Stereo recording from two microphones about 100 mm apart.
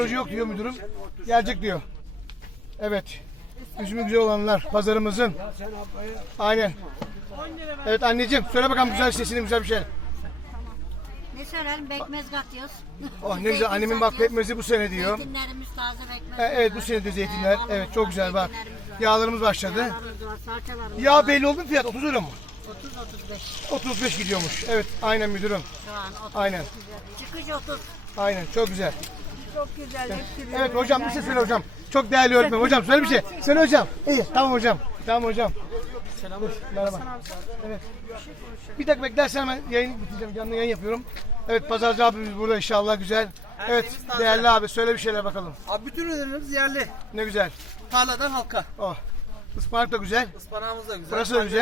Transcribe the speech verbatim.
Yok diyor müdürüm. Gelecek diyor. Evet. Üzümü güzel olanlar pazarımızın. Aynen. Evet anneciğim söyle bakalım güzel sesini güzel bir şey. Ne söyleyelim, pekmez katıyoruz. Oh ne güzel, annemin bak pekmezi bu sene diyor. Zeytinlerimiz taze pekmez. E, evet bu sene de zeytinler. Ee, evet çok güzel bak. Yağlarımız başladı. Yağlarımız var, salçalarımız Yağ var. Belli oldu mu fiyat? otuz lira mı? otuz otuz beş. otuz beş gidiyormuş. Evet aynen müdürüm. Şu an otuz. Aynen. Çıkış otuz. Aynen çok güzel. Çok güzel. Evet, evet hocam bir şey söyle hocam. Çok değerli öğretmen. Hocam söyle bir şey. Söyle hocam. İyi tamam hocam. Tamam hocam. Selam. Merhaba. Evet. Bir dakika beklersen hemen yayın bitireceğim. Canlı yayın yapıyorum. Evet pazarcı abimiz burada inşallah güzel. Evet değerli abi söyle bir şeyler bakalım. Abi bütün ürünlerimiz yerli. Ne güzel. Tarladan halka. Oh. Ispanak da güzel. Ispanağımız da güzel. Burası da güzel.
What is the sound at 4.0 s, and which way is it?
Speech, 20° right (ahead or behind).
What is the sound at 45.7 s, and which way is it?
A man's voice, 35° right (ahead or behind).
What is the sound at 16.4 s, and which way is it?
Speech, centre (ahead or behind).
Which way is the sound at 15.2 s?
45° right (ahead or behind).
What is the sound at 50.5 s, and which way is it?
A man's voice, 30° right (ahead or behind).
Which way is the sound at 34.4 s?
20° right (ahead or behind).